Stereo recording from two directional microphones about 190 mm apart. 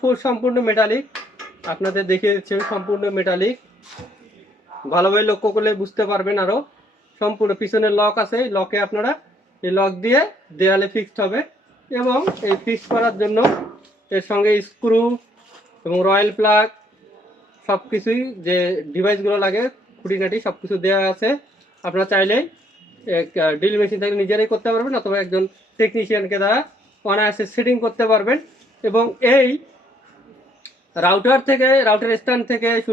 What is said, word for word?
ফুল সম্পূর্ণ মেটালিক, আপনাদের দেখিয়ে দিচ্ছি সম্পূর্ণ মেটালিক, ভালোভাবে লক্ষ্য করলে বুঝতে পারবেন। আরো সম্পূর্ণ পিছনে লক আছে, লকে আপনারা এই লক দিয়ে দেয়ালে ফিক্সড হবে এবং এই ফিক্স করার জন্য এর সঙ্গে স্ক্রু এবং রয়্যাল প্লাগ সব কিছুই যে ডিভাইসগুলো লাগে খুঁটিনাটি সব কিছু দেওয়া আছে। আপনারা চাইলেই ড্রিল মেশিন থেকে নিজেরাই করতে পারবেন অথবা একজন টেকনিশিয়ানকে দ্বারা অনায়াসে সেটিং করতে পারবেন। এবং এই রাউটার থেকে রাউটার স্ট্যান্ড থেকে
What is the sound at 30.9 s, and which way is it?
A man's voice, 10° left (ahead or behind).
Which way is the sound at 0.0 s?
15° left (ahead or behind).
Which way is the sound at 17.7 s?
10° left (ahead or behind).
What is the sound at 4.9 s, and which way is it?
Speech, 15° left (ahead or behind).